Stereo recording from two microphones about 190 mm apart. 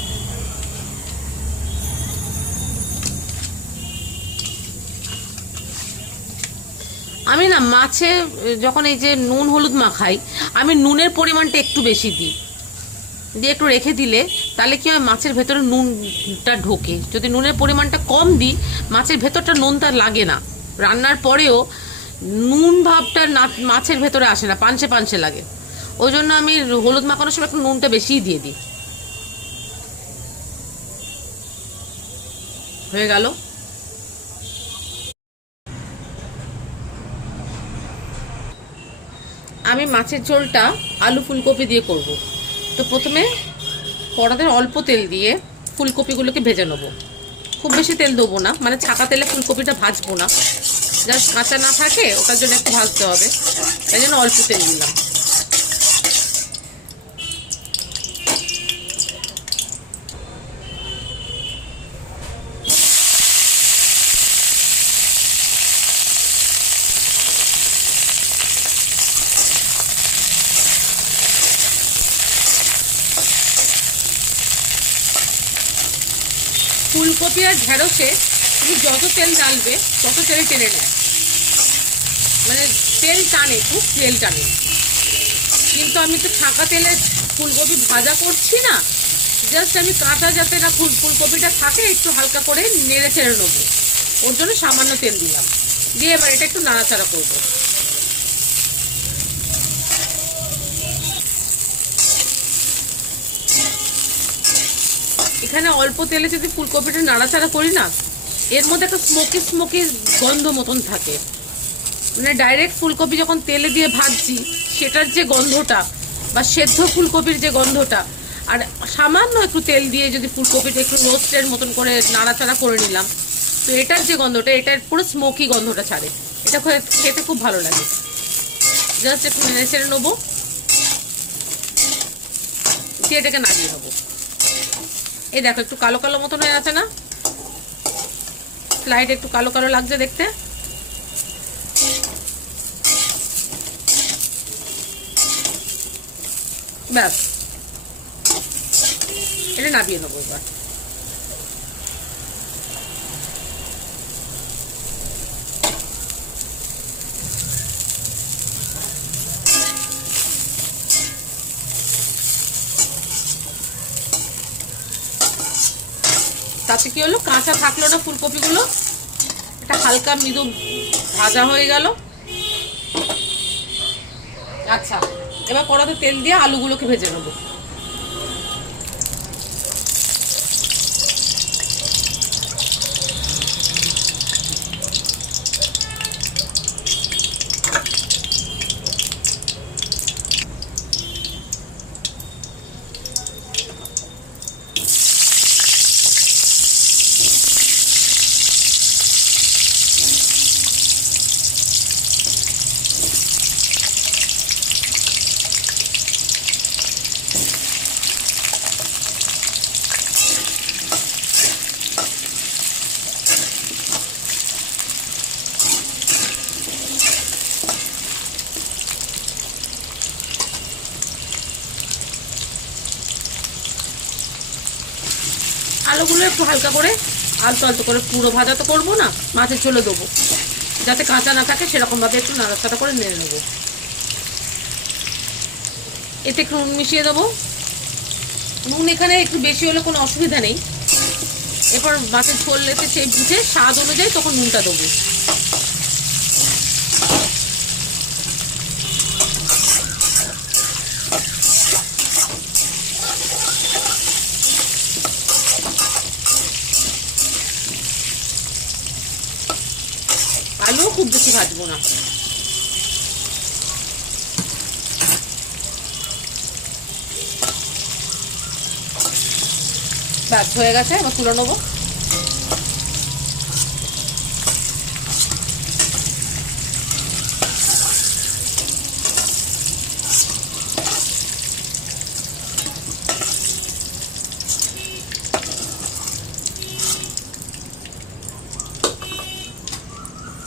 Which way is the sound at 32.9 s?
60° left (ahead or behind).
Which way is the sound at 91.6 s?
65° left (ahead or behind).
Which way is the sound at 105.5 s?
60° left (ahead or behind).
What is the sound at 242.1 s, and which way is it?
Speech, 60° left (ahead or behind).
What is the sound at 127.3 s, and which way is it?
Speech, 55° left (ahead or behind).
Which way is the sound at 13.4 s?
65° left (ahead or behind).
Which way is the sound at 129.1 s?
60° left (ahead or behind).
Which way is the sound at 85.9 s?
65° left (ahead or behind).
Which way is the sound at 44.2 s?
60° left (ahead or behind).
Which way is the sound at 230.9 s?
65° left (ahead or behind).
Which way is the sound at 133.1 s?
60° left (ahead or behind).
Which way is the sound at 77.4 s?
60° left (ahead or behind).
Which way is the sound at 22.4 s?
65° left (ahead or behind).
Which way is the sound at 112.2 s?
60° left (ahead or behind).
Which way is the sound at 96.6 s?
65° left (ahead or behind).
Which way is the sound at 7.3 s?
65° left (ahead or behind).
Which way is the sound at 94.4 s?
65° left (ahead or behind).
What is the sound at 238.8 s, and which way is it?
Speech, 50° left (ahead or behind).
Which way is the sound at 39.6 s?
55° left (ahead or behind).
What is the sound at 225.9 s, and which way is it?
Speech, 65° left (ahead or behind).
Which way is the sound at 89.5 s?
65° left (ahead or behind).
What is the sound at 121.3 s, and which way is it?
Speech, 60° left (ahead or behind).